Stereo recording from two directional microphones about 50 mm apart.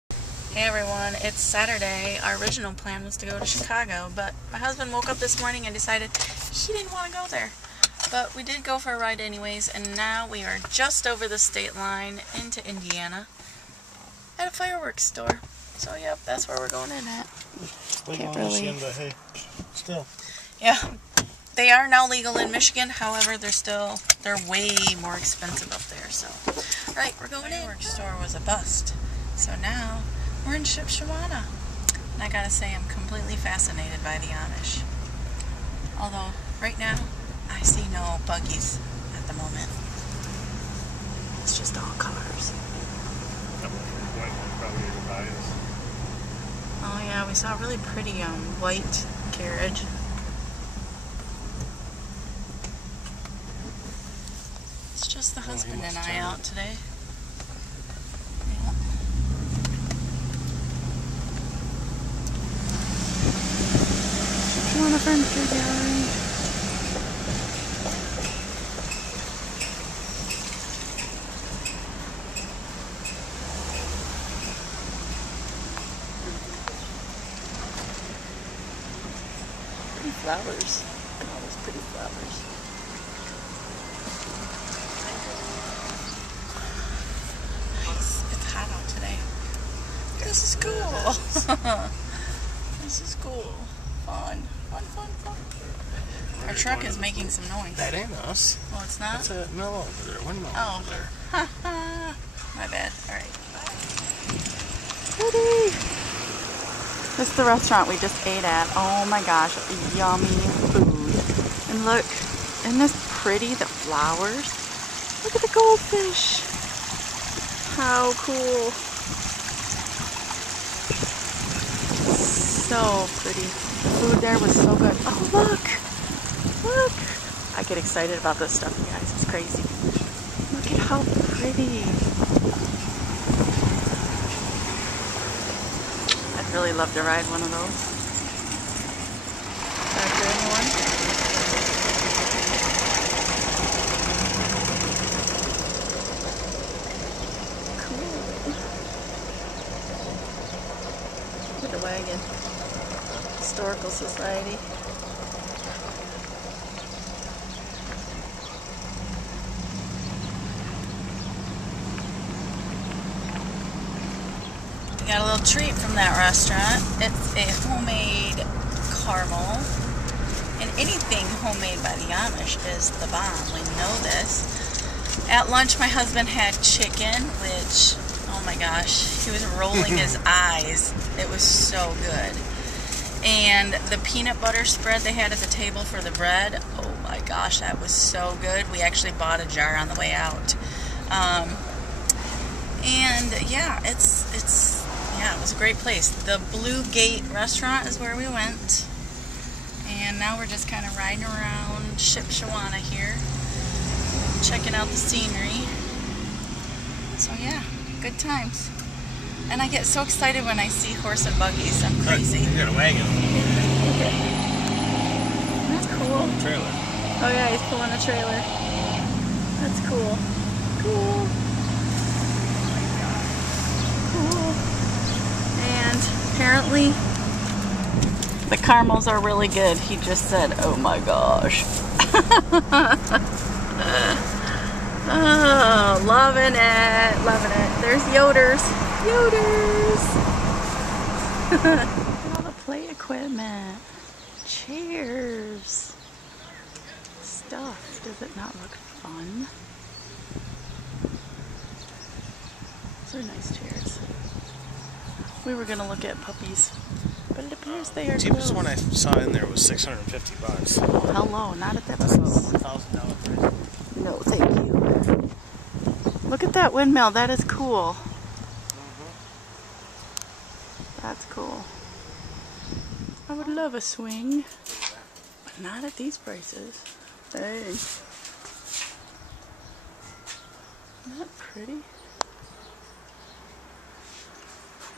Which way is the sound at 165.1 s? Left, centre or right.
Centre.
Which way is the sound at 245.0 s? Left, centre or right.
Centre.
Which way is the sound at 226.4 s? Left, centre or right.
Right.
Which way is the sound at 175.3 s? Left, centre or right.
Centre.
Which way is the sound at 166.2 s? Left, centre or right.
Centre.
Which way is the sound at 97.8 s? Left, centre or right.
Left.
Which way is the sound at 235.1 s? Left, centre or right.
Centre.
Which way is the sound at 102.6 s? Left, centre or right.
Centre.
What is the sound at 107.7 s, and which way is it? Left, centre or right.
Speech, left.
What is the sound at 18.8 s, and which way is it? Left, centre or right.
Speech, centre.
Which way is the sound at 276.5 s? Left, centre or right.
Left.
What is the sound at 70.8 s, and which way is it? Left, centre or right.
Gush, left.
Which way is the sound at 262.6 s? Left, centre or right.
Right.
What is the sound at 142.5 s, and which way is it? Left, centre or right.
Vehicle, left.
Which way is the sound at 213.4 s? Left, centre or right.
Centre.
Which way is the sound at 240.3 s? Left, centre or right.
Centre.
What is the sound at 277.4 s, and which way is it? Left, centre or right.
Speech, left.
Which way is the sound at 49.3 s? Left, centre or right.
Left.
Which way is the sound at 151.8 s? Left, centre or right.
Left.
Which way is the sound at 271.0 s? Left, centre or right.
Left.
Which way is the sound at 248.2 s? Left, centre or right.
Left.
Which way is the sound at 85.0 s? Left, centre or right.
Centre.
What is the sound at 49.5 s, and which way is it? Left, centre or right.
Speech, centre.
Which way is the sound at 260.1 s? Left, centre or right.
Right.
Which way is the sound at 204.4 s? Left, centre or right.
Centre.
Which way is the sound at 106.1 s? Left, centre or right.
Right.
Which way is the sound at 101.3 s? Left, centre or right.
Centre.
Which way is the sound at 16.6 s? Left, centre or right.
Left.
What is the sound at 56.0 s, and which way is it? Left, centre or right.
Speech, centre.